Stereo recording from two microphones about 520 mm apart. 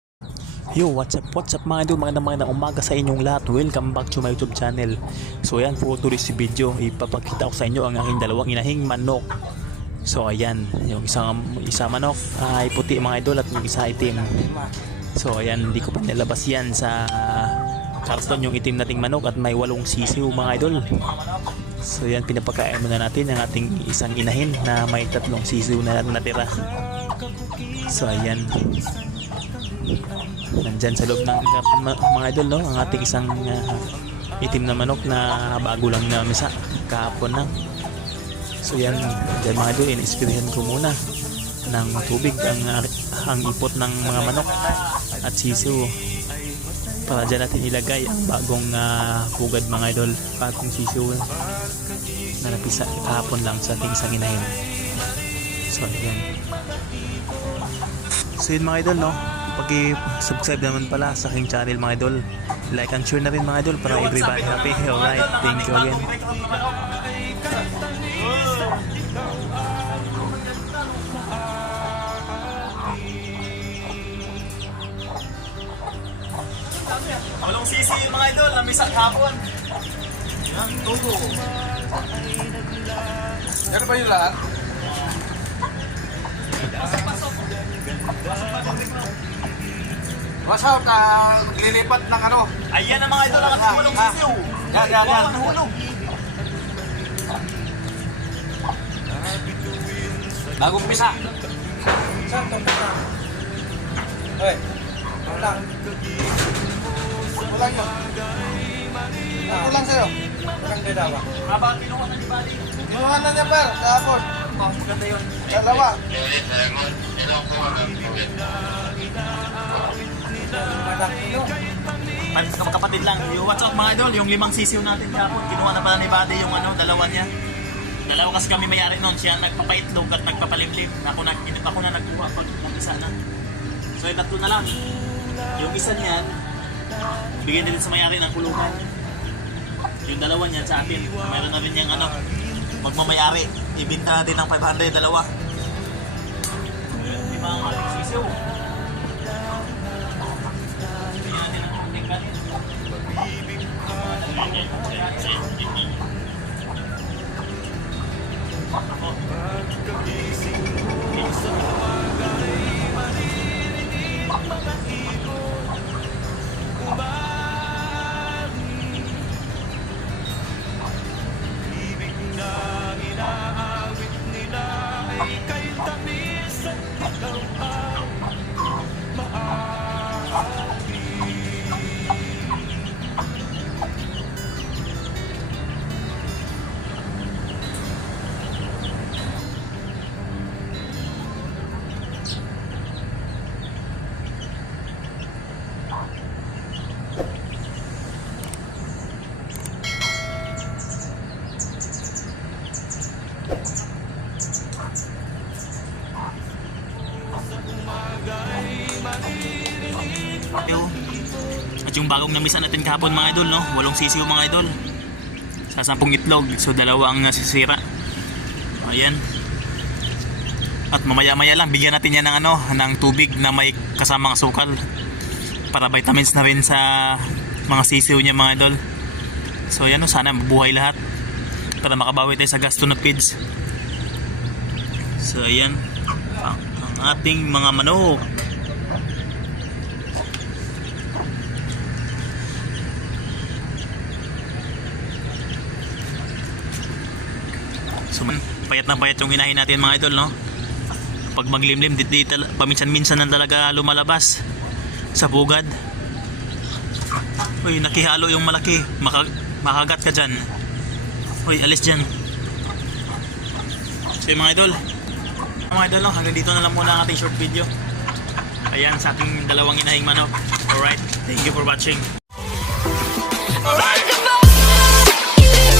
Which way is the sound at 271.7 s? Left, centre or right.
Left.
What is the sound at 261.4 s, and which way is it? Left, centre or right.
Speech, left.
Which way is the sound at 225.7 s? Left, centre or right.
Left.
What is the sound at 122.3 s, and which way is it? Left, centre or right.
Speech, left.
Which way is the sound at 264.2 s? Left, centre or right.
Left.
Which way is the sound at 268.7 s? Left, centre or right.
Left.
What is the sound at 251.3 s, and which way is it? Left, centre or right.
Speech, left.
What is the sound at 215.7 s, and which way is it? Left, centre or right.
A man's voice, left.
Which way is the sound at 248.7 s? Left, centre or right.
Left.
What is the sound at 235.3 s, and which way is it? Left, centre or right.
Speech, left.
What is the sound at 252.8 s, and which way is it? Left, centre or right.
Speech, left.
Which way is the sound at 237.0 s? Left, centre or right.
Left.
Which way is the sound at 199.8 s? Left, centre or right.
Centre.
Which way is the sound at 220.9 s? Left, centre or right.
Left.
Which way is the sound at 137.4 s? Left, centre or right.
Left.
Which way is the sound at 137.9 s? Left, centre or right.
Left.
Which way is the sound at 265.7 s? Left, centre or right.
Left.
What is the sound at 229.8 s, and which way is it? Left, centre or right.
Speech, left.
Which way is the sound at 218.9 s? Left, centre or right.
Left.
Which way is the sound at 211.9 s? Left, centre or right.
Left.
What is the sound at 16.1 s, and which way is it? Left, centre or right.
Speech, left.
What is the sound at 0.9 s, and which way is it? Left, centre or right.
Speech, left.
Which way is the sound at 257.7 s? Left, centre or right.
Left.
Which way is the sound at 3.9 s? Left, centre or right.
Left.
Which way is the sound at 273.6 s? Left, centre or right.
Centre.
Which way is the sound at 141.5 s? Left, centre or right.
Left.